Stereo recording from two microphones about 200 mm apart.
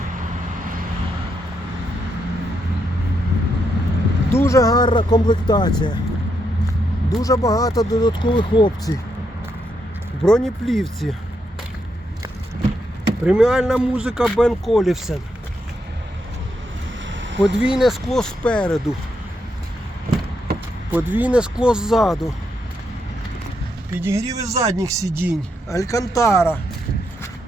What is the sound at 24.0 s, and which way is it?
Speech, 15° right (ahead or behind).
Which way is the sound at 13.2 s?
Centre (ahead or behind).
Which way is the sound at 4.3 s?
15° left (ahead or behind).